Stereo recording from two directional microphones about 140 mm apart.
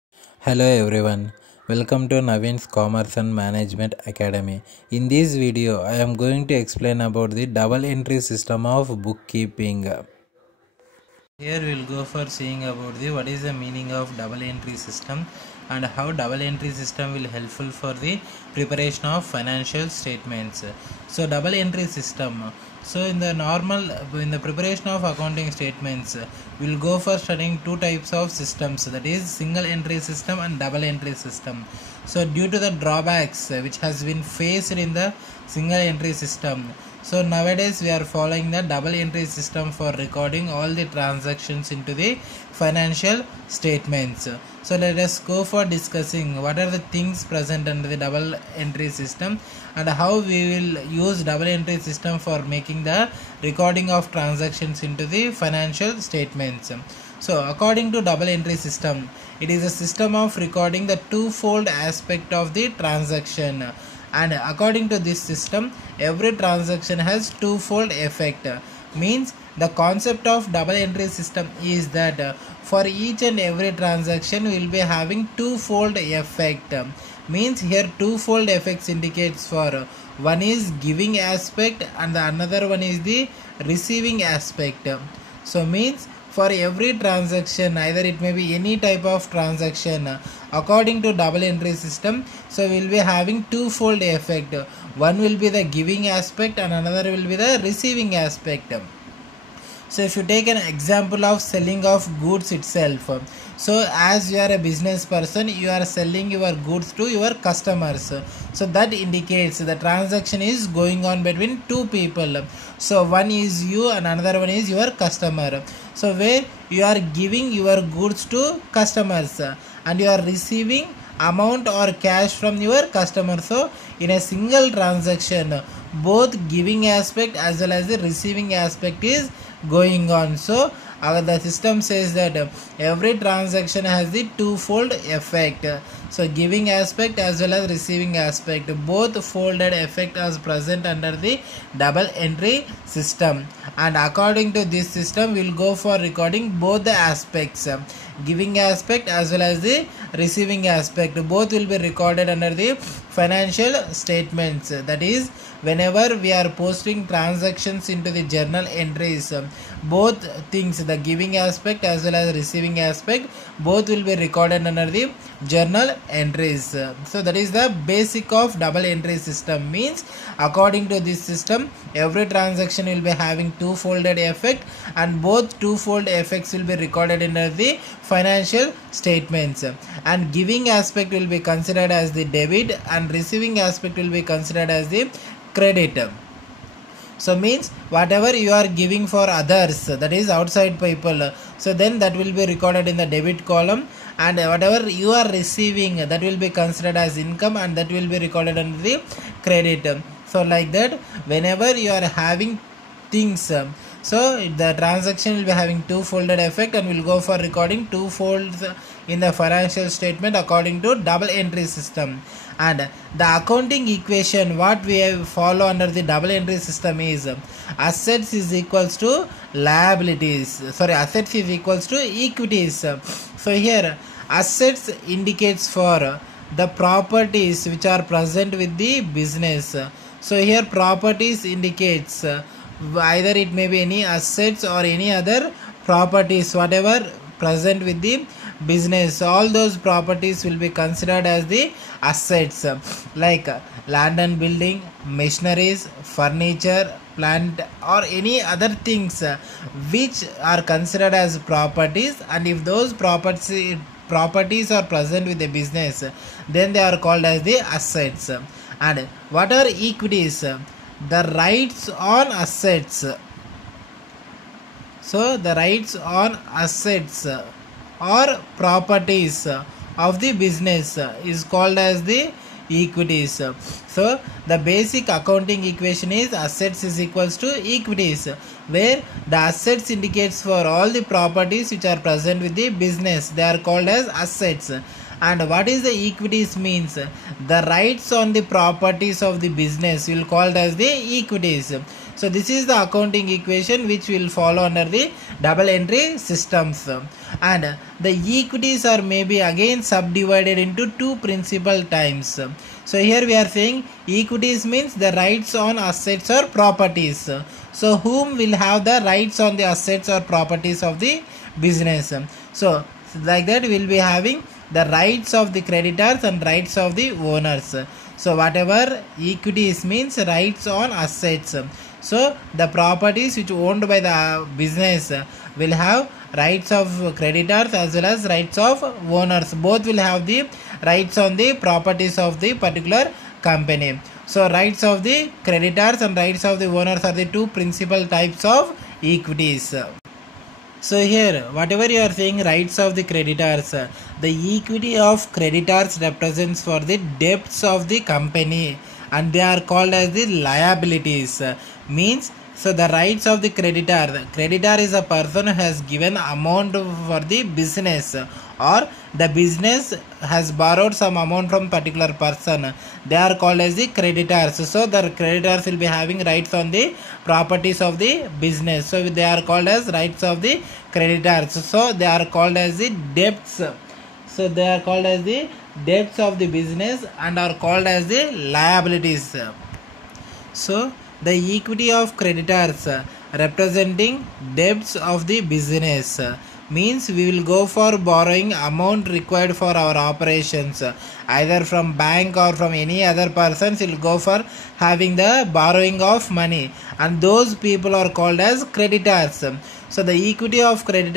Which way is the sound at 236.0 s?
25° left (ahead or behind).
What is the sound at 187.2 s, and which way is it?
Speech, 25° left (ahead or behind).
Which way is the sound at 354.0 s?
20° left (ahead or behind).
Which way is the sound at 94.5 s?
25° left (ahead or behind).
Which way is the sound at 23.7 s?
20° left (ahead or behind).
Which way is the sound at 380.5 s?
20° left (ahead or behind).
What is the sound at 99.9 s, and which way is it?
Speech, 20° left (ahead or behind).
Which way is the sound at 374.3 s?
5° left (ahead or behind).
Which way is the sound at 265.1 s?
25° left (ahead or behind).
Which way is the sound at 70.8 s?
25° left (ahead or behind).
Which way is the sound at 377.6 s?
10° left (ahead or behind).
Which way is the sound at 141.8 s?
25° left (ahead or behind).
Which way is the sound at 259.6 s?
25° left (ahead or behind).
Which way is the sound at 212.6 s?
25° left (ahead or behind).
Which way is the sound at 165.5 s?
20° left (ahead or behind).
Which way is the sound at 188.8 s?
25° left (ahead or behind).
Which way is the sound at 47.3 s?
25° left (ahead or behind).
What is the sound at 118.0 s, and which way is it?
Speech, 20° left (ahead or behind).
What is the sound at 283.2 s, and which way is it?
Speech, 25° left (ahead or behind).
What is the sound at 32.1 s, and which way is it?
Speech, 20° left (ahead or behind).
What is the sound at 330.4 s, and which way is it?
Speech, 20° left (ahead or behind).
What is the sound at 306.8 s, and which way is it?
Speech, 20° left (ahead or behind).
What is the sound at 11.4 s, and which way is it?
Speech, 25° left (ahead or behind).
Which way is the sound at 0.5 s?
75° left (ahead or behind).